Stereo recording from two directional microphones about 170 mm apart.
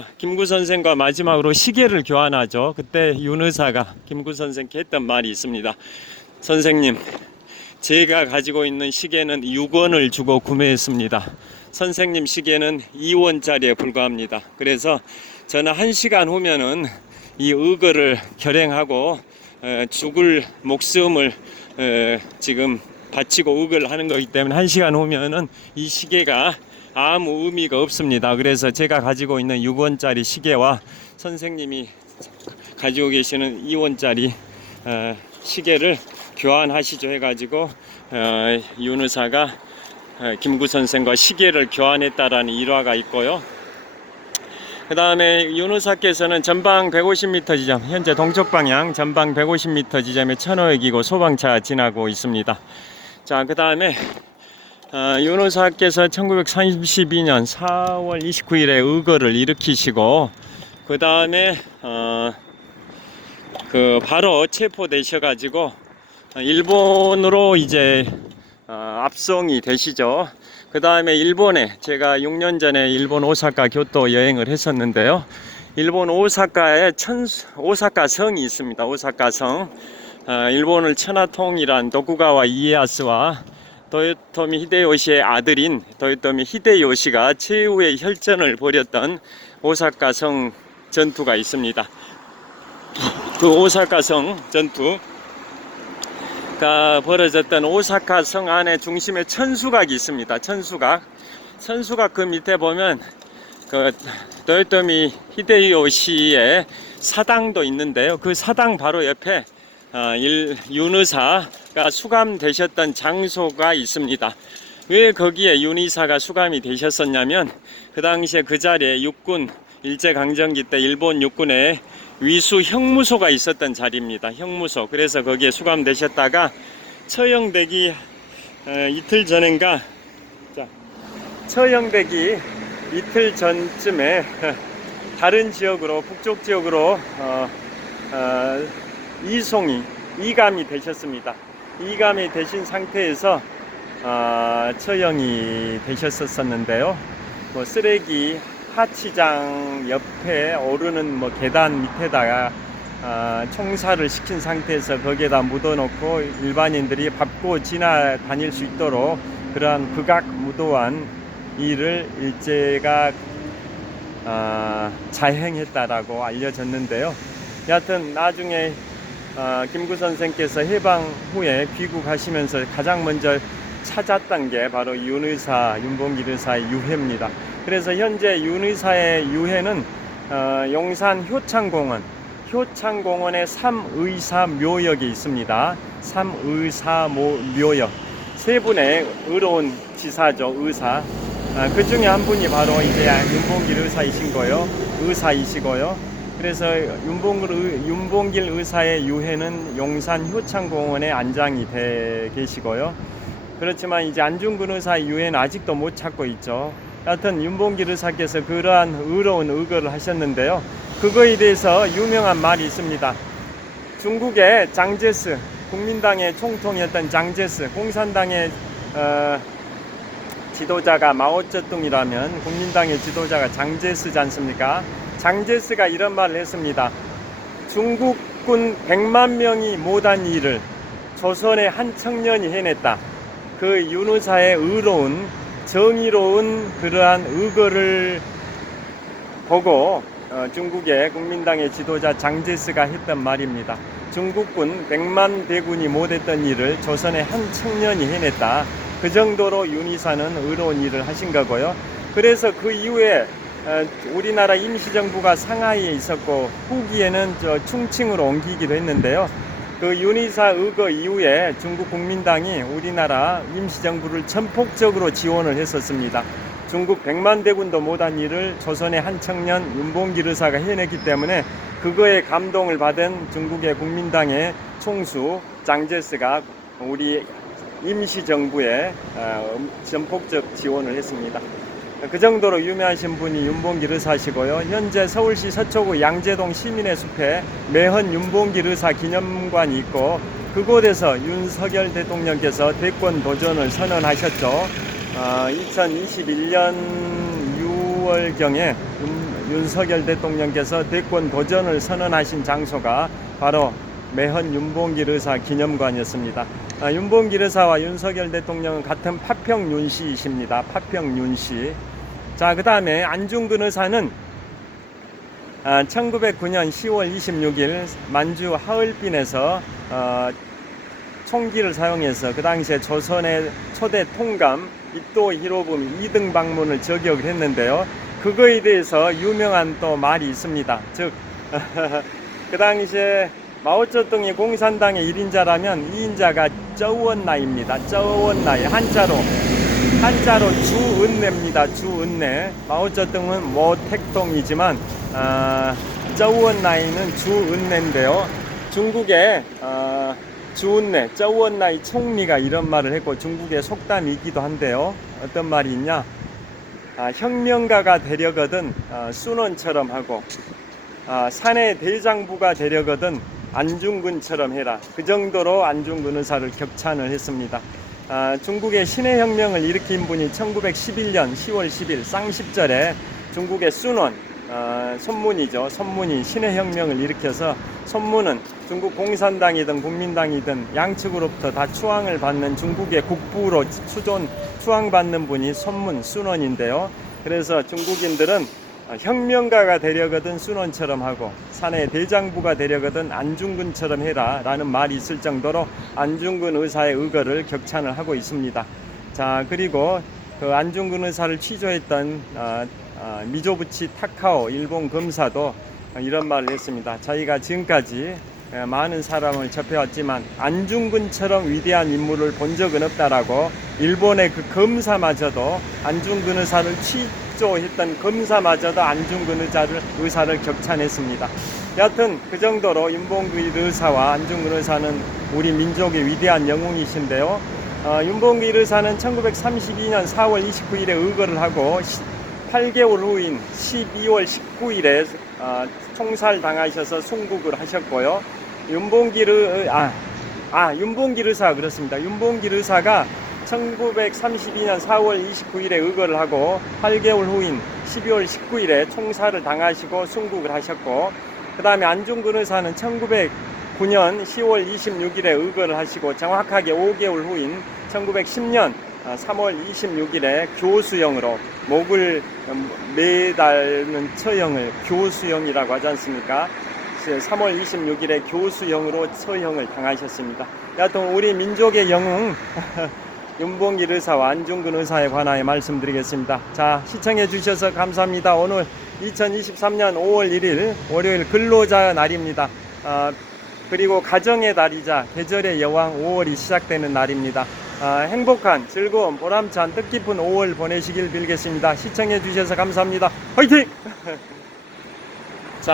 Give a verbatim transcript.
김구 선생과 마지막으로 시계를 교환하죠. 그때 윤 의사가 김구 선생께 했던 말이 있습니다. 선생님, 제가 가지고 있는 시계는 육 원을 주고 구매했습니다. 선생님 시계는 이 원짜리에 불과합니다. 그래서 저는 한 시간 후면은 이 의거를 결행하고 죽을 목숨을 지금 바치고 의거를 하는 거기 때문에 한 시간 후면은 이 시계가 아무 의미가 없습니다. 그래서 제가 가지고 있는 육 원짜리 시계와 선생님이 가지고 계시는 이 원짜리 시계를 교환하시죠 해가지고 윤 의사가 김구 선생과 시계를 교환했다라는 일화가 있고요. 그 다음에 윤 의사께서는 전방 백오십 미터 지점, 현재 동쪽 방향 전방 백오십 미터 지점에 천호역이고 소방차 지나고 있습니다. 자, 그 다음에 어, 윤 의사께서 천구백삼십이 년 사월 이십구일에 의거를 일으키시고 그 다음에 어, 그 바로 체포되셔가지고 일본으로 이제 어, 압송이 되시죠. 그 다음에 일본에 제가 육 년 전에 일본 오사카 교토 여행을 했었는데요. 일본 오사카에 천, 오사카 성이 있습니다. 오사카 성. 어, 일본을 천하통일한 도쿠가와 이에야스와 도요토미 히데요시의 아들인 도요토미 히데요시가 최후의 혈전을 벌였던 오사카 성 전투가 있습니다. 그 오사카 성 전투가 벌어졌던 오사카 성 안에 중심에 천수각이 있습니다. 천수각. 천수각 그 밑에 보면 그 도요토미 히데요시의 사당도 있는데요. 그 사당 바로 옆에 어, 일, 윤 의사가 수감되셨던 장소가 있습니다. 왜 거기에 윤 의사가 수감이 되셨었냐면 그 당시에 그 자리에 육군 일제강점기 때 일본 육군에 위수 형무소가 있었던 자리입니다. 형무소. 그래서 거기에 수감되셨다가 처형되기 어, 이틀 전인가 자, 처형되기 이틀 전쯤에 다른 지역으로 북쪽 지역으로 어, 어, 이송이 이감이 되셨습니다. 이감이 되신 상태에서 어, 처형이 되셨었는데요. 뭐 쓰레기 하치장 옆에 오르는 뭐 계단 밑에다가 어, 총살을 시킨 상태에서 거기에다 묻어놓고 일반인들이 밟고 지나다닐 수 있도록 그러한 극악무도한 일을 일제가 어, 자행했다라고 알려졌는데요. 여하튼 나중에 어, 김구 선생께서 해방 후에 귀국하시면서 가장 먼저 찾았던 게 바로 윤 의사, 윤봉길 의사의 유해입니다. 그래서 현재 윤 의사의 유해는 어, 용산 효창공원, 효창공원의 삼의사 묘역에 있습니다. 삼의사 묘역. 세 분의 의로운 지사죠, 의사. 아, 그 중에 한 분이 바로 이제 윤봉길 의사이신 거요, 의사이시고요. 그래서 윤봉길, 윤봉길 의사의 유해는 용산 효창공원에 안장이 돼 계시고요. 그렇지만 이제 안중근 의사의 유해는 아직도 못 찾고 있죠. 하여튼 윤봉길 의사께서 그러한 의로운 의거를 하셨는데요. 그거에 대해서 유명한 말이 있습니다. 중국의 장제스, 국민당의 총통이었던 장제스, 공산당의 어, 지도자가 마오쩌둥이라면 국민당의 지도자가 장제스지 않습니까? 장제스가 이런 말을 했습니다. 중국군 백만 명이 못한 일을 조선의 한 청년이 해냈다. 그 윤 의사의 의로운 정의로운 그러한 의거를 보고 어, 중국의 국민당의 지도자 장제스가 했던 말입니다. 중국군 백만 대군이 못했던 일을 조선의 한 청년이 해냈다. 그 정도로 윤 의사는 의로운 일을 하신 거고요. 그래서 그 이후에 우리나라 임시정부가 상하이에 있었고 후기에는 저 충칭으로 옮기기도 했는데요. 그 윤희사 의거 이후에 중국 국민당이 우리나라 임시정부를 전폭적으로 지원을 했었습니다. 중국 백만 대군도 못한 일을 조선의 한 청년 윤봉길 의사가 해냈기 때문에 그거에 감동을 받은 중국의 국민당의 총수 장제스가 우리 임시정부에 전폭적 지원을 했습니다. 그 정도로 유명하신 분이 윤봉길 의사시고요. 현재 서울시 서초구 양재동 시민의 숲에 매헌 윤봉길 의사 기념관이 있고 그곳에서 윤석열 대통령께서 대권 도전을 선언하셨죠. 어, 이천이십일 년 유월경에 윤, 윤석열 대통령께서 대권 도전을 선언하신 장소가 바로 매헌 윤봉길 의사 기념관이었습니다. 아, 윤봉길 의사와 윤석열 대통령은 같은 파평 윤씨이십니다. 파평 윤씨. 자, 그 다음에 안중근 의사는 아, 천구백구 년 시월 이십육일 만주 하얼빈에서 어, 총기를 사용해서 그 당시에 조선의 초대 통감 이토 히로부미 이 등 방문을 저격을 했는데요. 그거에 대해서 유명한 또 말이 있습니다. 즉 그 당시에 마오쩌둥이 공산당의 일 인자라면 이 인자가 쩌원나입니다. 쩌원나이 한자로 한자로 주은내입니다. 주은내. 마오쩌둥은 모택동이지만 어, 쩌원나이는 주은내인데요. 중국의 어, 주은내, 쩌원나이 총리가 이런 말을 했고 중국의 속담이 있기도 한데요. 어떤 말이 있냐? 아, 혁명가가 되려거든 어, 순원처럼 하고 아, 사내 대장부가 되려거든 안중근처럼 해라. 그 정도로 안중근 의사를 격찬을 했습니다. 아, 중국의 신해혁명을 일으킨 분이 천구백십일 년 시월 십일 쌍십절에 중국의 순원, 어, 손문이죠. 손문이 신해혁명을 일으켜서 손문은 중국 공산당이든 국민당이든 양측으로부터 다 추앙을 받는 중국의 국부로 추존, 추앙받는 분이 손문, 순원인데요. 그래서 중국인들은 혁명가가 되려거든 순원처럼 하고 사내 대장부가 되려거든 안중근처럼 해라 라는 말이 있을 정도로 안중근 의사의 의거를 격찬을 하고 있습니다. 자, 그리고 그 안중근 의사를 취조했던 어, 어, 미조부치 타카오 일본 검사도 이런 말을 했습니다. 자기가 지금까지 많은 사람을 접해왔지만 안중근처럼 위대한 인물을 본 적은 없다라고 일본의 그 검사마저도 안중근 의사를 취조했던 검사마저도 안중근 의사를, 의사를 격찬했습니다. 여하튼 그 정도로 윤봉길 의사와 안중근 의사는 우리 민족의 위대한 영웅이신데요. 어, 윤봉길 의사는 천구백삼십이 년 사월 이십구일에 의거를 하고 팔 개월 후인 십이월 십구일에 어, 총살당하셔서 순국을 하셨고요. 윤봉길 의, 아, 아, 윤봉길 의사 그렇습니다. 윤봉길 의사가 천구백삼십이 년 사월 이십구일에 의거를 하고 팔 개월 후인 십이월 십구일에 총살을 당하시고 순국을 하셨고 그 다음에 안중근 의사는 천구백구 년 시월 이십육일에 의거를 하시고 정확하게 오 개월 후인 천구백십 년 삼월 이십육일에 교수형으로 목을 매달는 처형을 교수형이라고 하지 않습니까? 삼월 이십육일에 교수형으로 처형을 당하셨습니다. 여하튼 우리 민족의 영웅 윤봉길 의사와 안중근 의사에 관하여 말씀드리겠습니다. 자, 시청해 주셔서 감사합니다. 오늘 이천이십삼 년 오월 일일 월요일 근로자 날입니다. 아, 그리고 가정의 달이자 계절의 여왕 오월이 시작되는 날입니다. 아, 행복한 즐거운 보람찬 뜻깊은 오월 보내시길 빌겠습니다. 시청해 주셔서 감사합니다. 화이팅!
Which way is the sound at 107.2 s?
30° left (ahead or behind).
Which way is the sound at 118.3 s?
35° left (ahead or behind).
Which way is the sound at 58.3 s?
15° left (ahead or behind).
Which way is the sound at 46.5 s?
25° left (ahead or behind).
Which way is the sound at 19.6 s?
50° left (ahead or behind).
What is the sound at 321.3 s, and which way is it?
Speech, 15° left (ahead or behind).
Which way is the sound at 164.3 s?
15° left (ahead or behind).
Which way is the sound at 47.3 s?
25° left (ahead or behind).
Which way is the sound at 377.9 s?
15° left (ahead or behind).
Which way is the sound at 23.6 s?
45° left (ahead or behind).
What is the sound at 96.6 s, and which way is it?
Speech, 35° left (ahead or behind).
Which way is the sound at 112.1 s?
25° left (ahead or behind).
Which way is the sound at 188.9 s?
10° left (ahead or behind).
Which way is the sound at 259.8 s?
15° left (ahead or behind).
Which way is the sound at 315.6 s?
15° left (ahead or behind).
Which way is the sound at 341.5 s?
15° left (ahead or behind).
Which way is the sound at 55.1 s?
25° left (ahead or behind).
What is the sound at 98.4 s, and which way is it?
Speech, 20° left (ahead or behind).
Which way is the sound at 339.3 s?
65° right (ahead or behind).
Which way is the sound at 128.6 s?
40° left (ahead or behind).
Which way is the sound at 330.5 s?
15° left (ahead or behind).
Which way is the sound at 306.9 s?
15° left (ahead or behind).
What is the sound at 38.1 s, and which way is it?
Speech, 40° left (ahead or behind).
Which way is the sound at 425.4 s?
15° left (ahead or behind).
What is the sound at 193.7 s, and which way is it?
Speech, 10° left (ahead or behind).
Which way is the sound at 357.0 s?
15° left (ahead or behind).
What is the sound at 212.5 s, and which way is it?
Speech, 15° left (ahead or behind).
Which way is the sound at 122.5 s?
35° left (ahead or behind).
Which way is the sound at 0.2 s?
40° left (ahead or behind).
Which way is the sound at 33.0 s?
55° left (ahead or behind).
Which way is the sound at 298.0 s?
15° left (ahead or behind).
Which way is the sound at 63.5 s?
45° left (ahead or behind).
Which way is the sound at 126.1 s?
25° left (ahead or behind).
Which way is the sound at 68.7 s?
20° left (ahead or behind).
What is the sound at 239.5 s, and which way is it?
Speech, 15° left (ahead or behind).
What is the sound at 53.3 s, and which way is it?
Speech, 30° left (ahead or behind).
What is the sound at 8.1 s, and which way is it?
Speech, 40° left (ahead or behind).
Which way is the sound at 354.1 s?
15° left (ahead or behind).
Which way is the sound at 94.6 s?
40° left (ahead or behind).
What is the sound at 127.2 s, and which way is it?
Speech, 40° left (ahead or behind).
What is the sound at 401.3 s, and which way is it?
Speech, 15° left (ahead or behind).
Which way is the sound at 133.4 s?
10° left (ahead or behind).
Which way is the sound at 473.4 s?
15° left (ahead or behind).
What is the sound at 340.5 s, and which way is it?
Speech, 45° right (ahead or behind).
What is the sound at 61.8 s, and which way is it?
Speech, 35° left (ahead or behind).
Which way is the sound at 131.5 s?
10° left (ahead or behind).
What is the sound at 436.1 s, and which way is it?
Speech, 15° left (ahead or behind).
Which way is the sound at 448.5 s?
15° left (ahead or behind).